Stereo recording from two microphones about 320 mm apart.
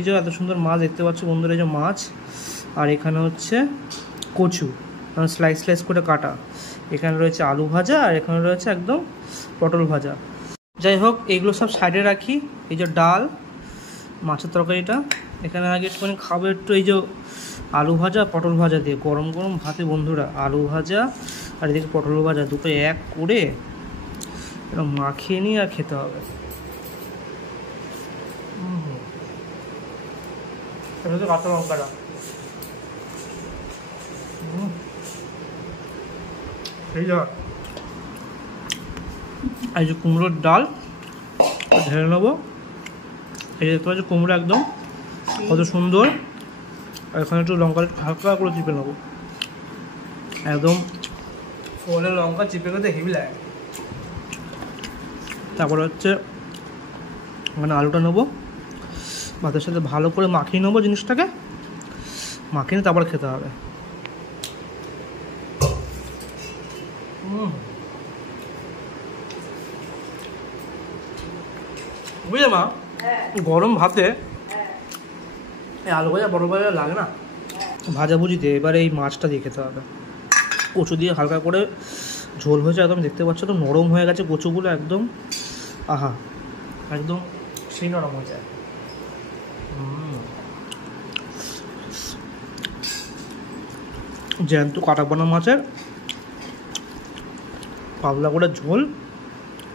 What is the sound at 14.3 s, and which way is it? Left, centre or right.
Speech, centre.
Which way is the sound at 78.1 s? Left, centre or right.
Centre.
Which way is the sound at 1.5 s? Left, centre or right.
Centre.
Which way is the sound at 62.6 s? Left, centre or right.
Centre.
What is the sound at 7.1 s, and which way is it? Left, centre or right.
Speech, right.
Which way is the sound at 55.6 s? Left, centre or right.
Centre.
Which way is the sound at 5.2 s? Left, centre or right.
Centre.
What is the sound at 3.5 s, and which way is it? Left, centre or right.
Speech, centre.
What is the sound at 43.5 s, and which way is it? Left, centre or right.
Speech, centre.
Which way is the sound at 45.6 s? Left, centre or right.
Centre.